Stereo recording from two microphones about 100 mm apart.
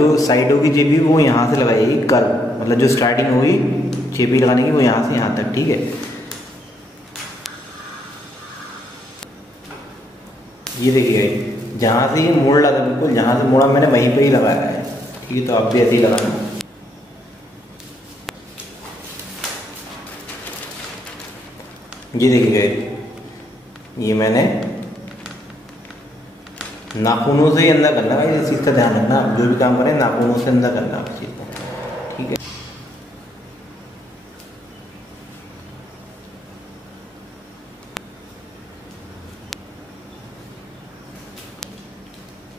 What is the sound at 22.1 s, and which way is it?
A man's voice, 35° left (ahead or behind).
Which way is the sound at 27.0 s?
35° left (ahead or behind).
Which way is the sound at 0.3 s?
35° left (ahead or behind).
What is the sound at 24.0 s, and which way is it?
A man's voice, 35° left (ahead or behind).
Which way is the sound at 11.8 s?
35° left (ahead or behind).